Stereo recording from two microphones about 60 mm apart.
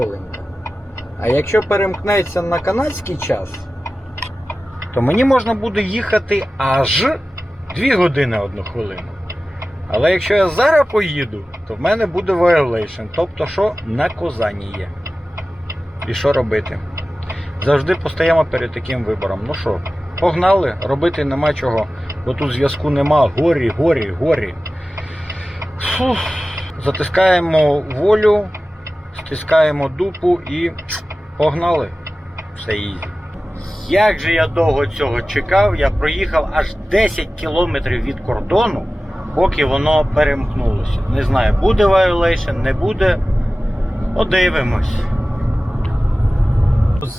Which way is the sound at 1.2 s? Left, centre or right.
Left.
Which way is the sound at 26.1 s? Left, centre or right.
Centre.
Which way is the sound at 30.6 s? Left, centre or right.
Centre.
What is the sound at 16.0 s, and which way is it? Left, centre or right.
Speech, centre.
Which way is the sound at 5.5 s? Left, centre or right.
Centre.